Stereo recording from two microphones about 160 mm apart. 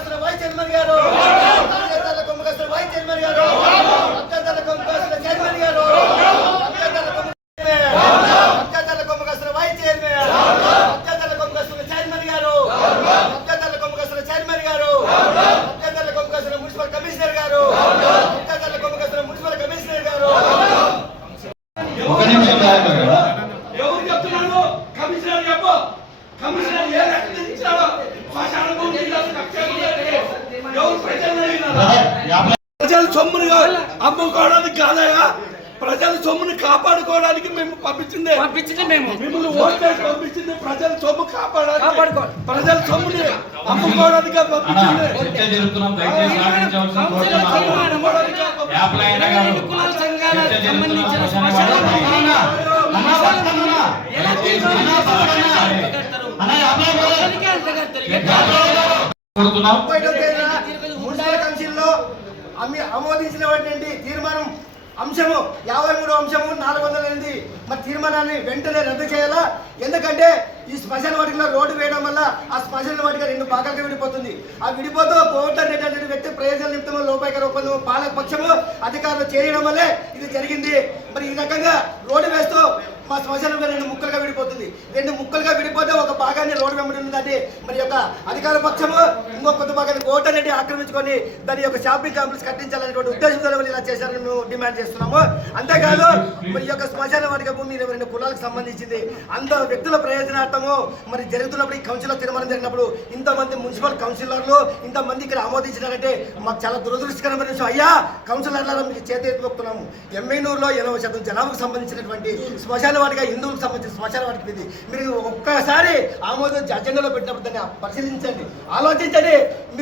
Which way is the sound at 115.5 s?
15° right (ahead or behind).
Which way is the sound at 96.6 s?
Centre (ahead or behind).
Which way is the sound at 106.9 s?
Centre (ahead or behind).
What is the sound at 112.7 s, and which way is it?
A man's voice, 5° left (ahead or behind).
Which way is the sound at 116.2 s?
5° left (ahead or behind).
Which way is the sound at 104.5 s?
5° left (ahead or behind).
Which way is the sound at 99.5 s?
15° right (ahead or behind).